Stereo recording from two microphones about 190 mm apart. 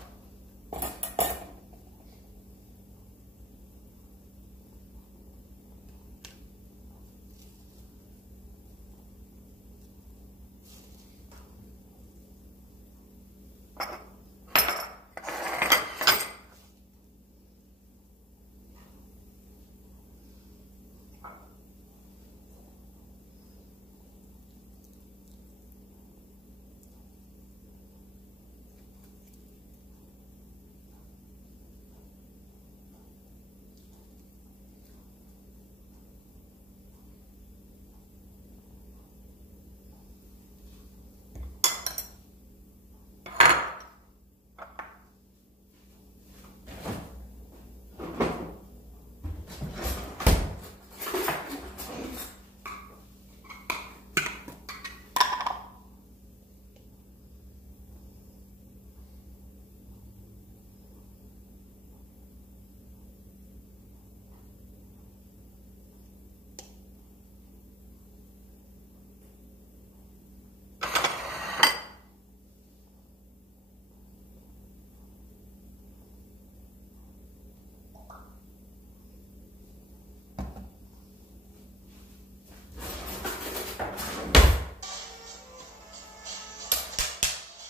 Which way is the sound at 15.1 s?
Centre (ahead or behind).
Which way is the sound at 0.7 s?
35° right (ahead or behind).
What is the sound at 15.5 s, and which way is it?
Mechanisms, 15° right (ahead or behind).